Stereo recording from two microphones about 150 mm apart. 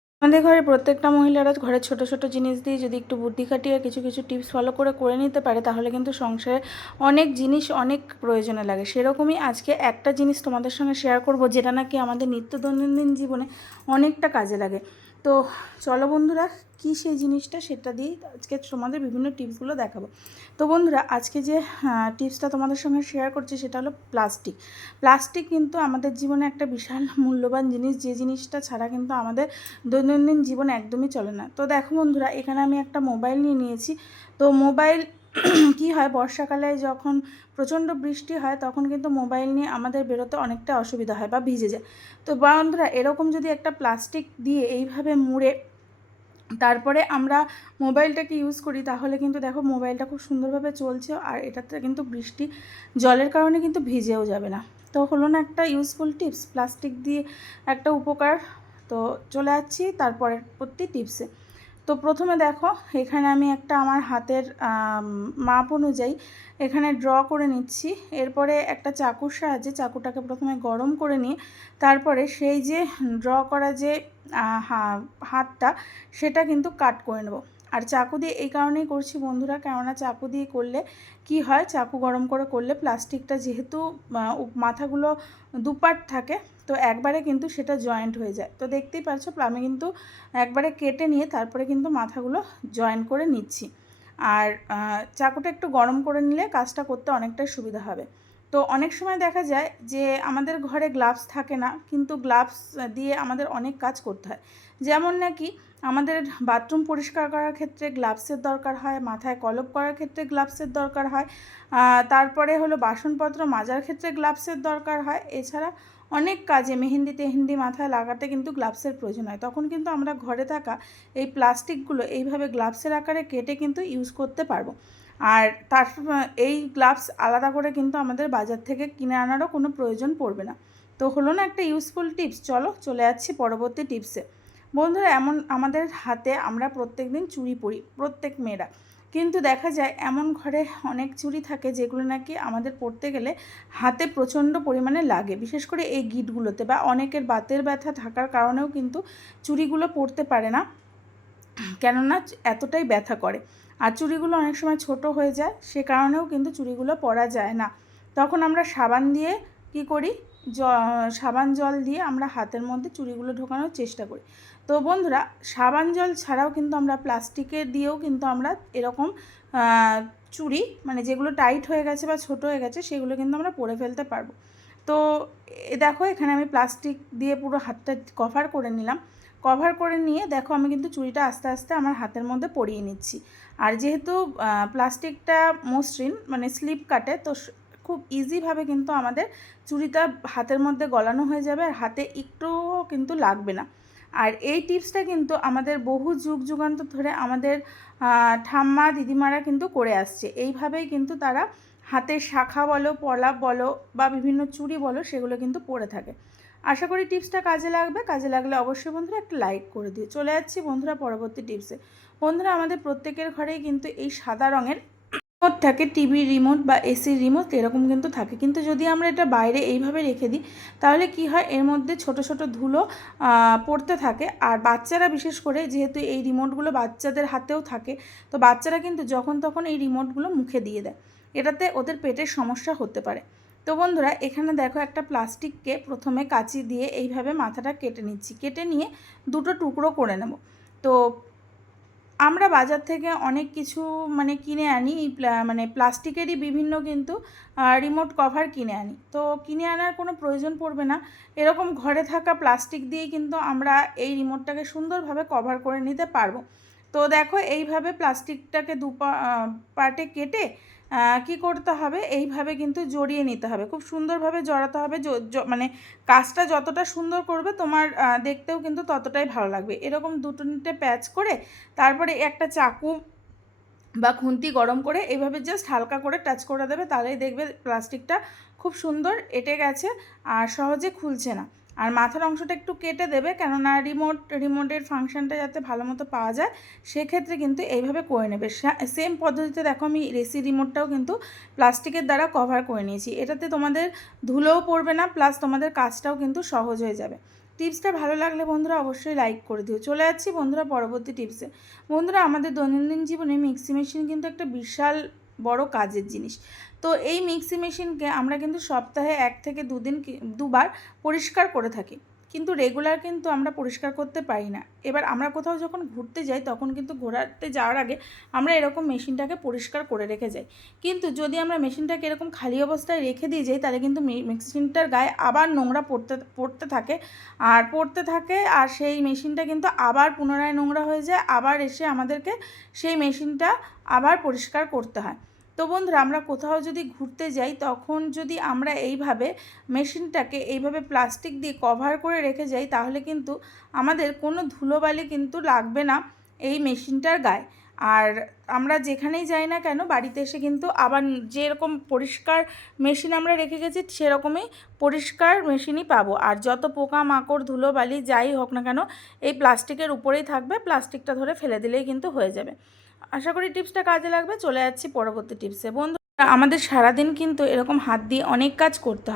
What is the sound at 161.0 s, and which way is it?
A woman's voice, 20° right (ahead or behind).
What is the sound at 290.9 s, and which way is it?
A woman's voice, 20° right (ahead or behind).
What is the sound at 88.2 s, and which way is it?
A woman's voice, 25° right (ahead or behind).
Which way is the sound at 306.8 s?
20° right (ahead or behind).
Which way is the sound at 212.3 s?
20° right (ahead or behind).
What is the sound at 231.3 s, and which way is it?
A woman's voice, 20° right (ahead or behind).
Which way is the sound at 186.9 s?
15° right (ahead or behind).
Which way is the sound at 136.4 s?
5° right (ahead or behind).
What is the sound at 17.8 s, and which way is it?
A woman's voice, 25° left (ahead or behind).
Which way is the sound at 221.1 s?
Centre (ahead or behind).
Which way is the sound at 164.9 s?
20° right (ahead or behind).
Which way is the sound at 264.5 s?
20° right (ahead or behind).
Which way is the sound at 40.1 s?
20° right (ahead or behind).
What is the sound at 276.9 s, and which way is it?
A woman's voice, 20° right (ahead or behind).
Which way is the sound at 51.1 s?
5° left (ahead or behind).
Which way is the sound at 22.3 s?
20° right (ahead or behind).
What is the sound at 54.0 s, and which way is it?
A woman's voice, 20° right (ahead or behind).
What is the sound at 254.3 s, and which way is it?
A woman's voice, 20° right (ahead or behind).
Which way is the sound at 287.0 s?
5° right (ahead or behind).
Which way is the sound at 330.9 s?
20° right (ahead or behind).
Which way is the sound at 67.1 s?
Centre (ahead or behind).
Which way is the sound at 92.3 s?
25° right (ahead or behind).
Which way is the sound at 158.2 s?
5° right (ahead or behind).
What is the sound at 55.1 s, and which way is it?
Speech, 5° right (ahead or behind).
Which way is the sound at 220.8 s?
20° right (ahead or behind).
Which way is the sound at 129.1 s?
5° right (ahead or behind).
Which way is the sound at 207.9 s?
15° right (ahead or behind).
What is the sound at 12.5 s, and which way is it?
A woman's voice, 10° left (ahead or behind).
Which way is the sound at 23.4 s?
25° right (ahead or behind).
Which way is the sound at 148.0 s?
5° right (ahead or behind).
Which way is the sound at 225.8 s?
20° right (ahead or behind).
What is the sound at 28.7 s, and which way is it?
A woman's voice, 10° right (ahead or behind).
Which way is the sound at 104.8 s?
25° right (ahead or behind).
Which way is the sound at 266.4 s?
20° right (ahead or behind).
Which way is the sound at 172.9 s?
5° right (ahead or behind).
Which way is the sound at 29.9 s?
25° right (ahead or behind).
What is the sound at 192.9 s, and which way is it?
A woman's voice, 15° right (ahead or behind).